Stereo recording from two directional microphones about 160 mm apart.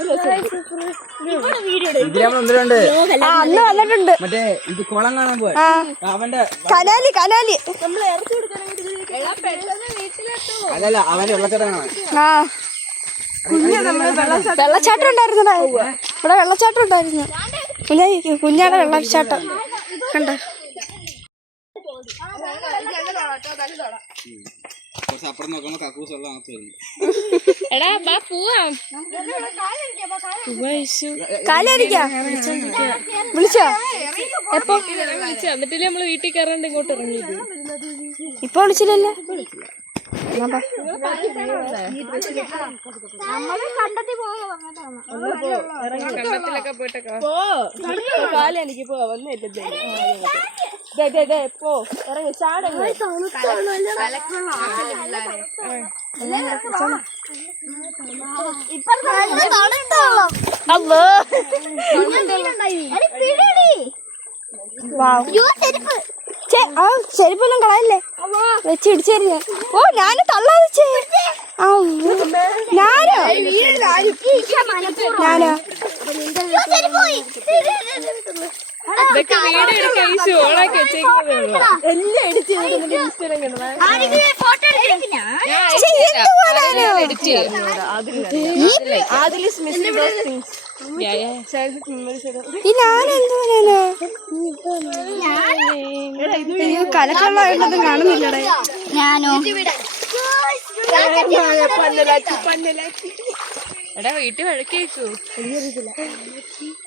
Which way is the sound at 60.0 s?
15° left (ahead or behind).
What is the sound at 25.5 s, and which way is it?
A child's voice, 75° left (ahead or behind).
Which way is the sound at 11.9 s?
15° left (ahead or behind).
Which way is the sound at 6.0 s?
45° right (ahead or behind).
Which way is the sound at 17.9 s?
20° right (ahead or behind).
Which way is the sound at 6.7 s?
20° right (ahead or behind).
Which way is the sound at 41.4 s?
80° right.